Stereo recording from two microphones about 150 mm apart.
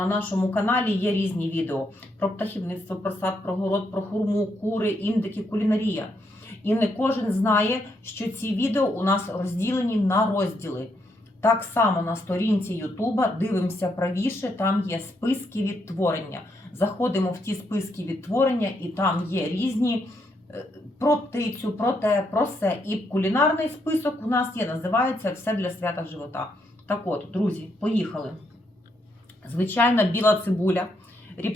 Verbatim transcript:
На нашому каналі є різні відео про птахівництво, про сад, про город, про хурму, кури, індики, кулінарія. І не кожен знає, що ці відео у нас розділені на розділи. Так само на сторінці Ютуба, дивимося правіше, там є списки відтворення. Заходимо в ті списки відтворення, і там є різні про птицю, про те, про все. І кулінарний список у нас є, називається «Все для свята живота». Так от, друзі, поїхали. Звичайна біла цибуля.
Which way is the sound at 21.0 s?
20° left (ahead or behind).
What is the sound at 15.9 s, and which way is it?
Speech, 15° left (ahead or behind).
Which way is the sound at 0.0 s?
10° left (ahead or behind).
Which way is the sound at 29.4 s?
10° left (ahead or behind).